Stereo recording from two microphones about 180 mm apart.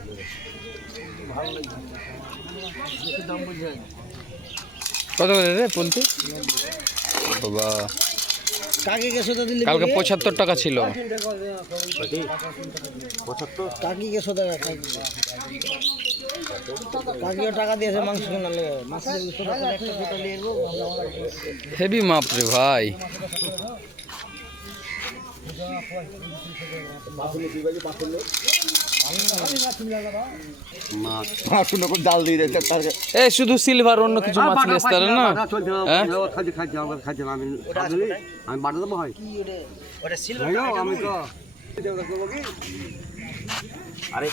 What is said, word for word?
কত করে রে পোলট্রি বাবা? কালকে পঁচাত্তর টাকা ছিল। হেভি মাপ রে ভাই। শুধু সিলভার অন্য কিছু মাছ বেচতে পারে না? আমি তো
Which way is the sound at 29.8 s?
50° right (ahead or behind).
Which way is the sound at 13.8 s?
65° left (ahead or behind).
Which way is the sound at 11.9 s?
35° left (ahead or behind).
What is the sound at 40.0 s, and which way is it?
Speech, 65° left (ahead or behind).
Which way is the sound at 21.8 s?
5° left (ahead or behind).